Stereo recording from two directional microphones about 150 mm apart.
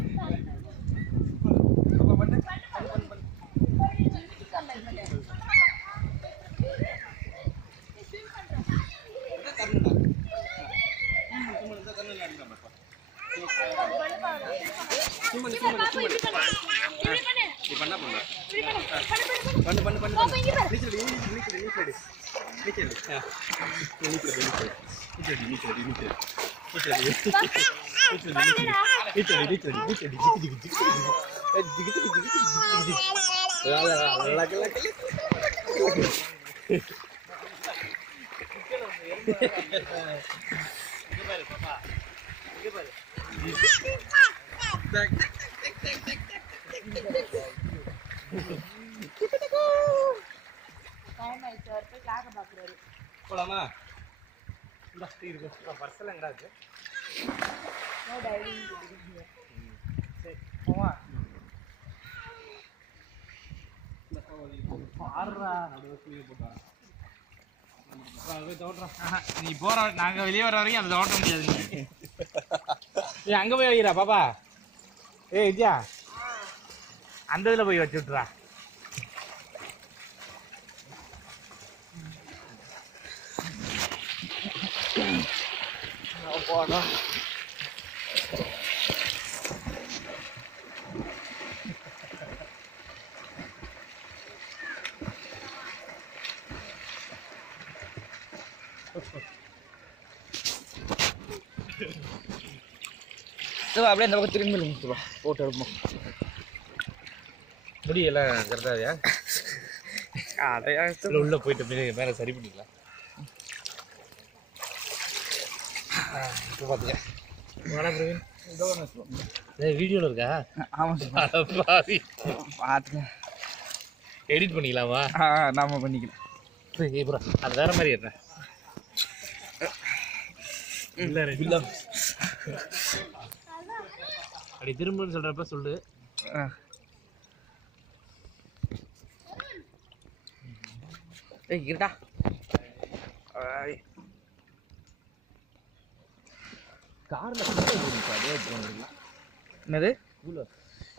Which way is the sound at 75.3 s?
15° left (ahead or behind).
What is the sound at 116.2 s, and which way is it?
Speech, 20° right (ahead or behind).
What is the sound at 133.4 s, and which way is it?
Children playing, 10° right (ahead or behind).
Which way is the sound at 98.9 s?
15° left (ahead or behind).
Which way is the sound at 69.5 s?
5° left (ahead or behind).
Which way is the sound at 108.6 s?
10° left (ahead or behind).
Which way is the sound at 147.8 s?
20° right (ahead or behind).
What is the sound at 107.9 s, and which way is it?
Speech, 25° left (ahead or behind).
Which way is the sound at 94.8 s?
15° left (ahead or behind).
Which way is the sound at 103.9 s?
30° left (ahead or behind).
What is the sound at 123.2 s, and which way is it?
Water, 75° right (ahead or behind).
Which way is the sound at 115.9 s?
10° right (ahead or behind).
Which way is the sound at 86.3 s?
30° left (ahead or behind).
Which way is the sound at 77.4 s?
10° left (ahead or behind).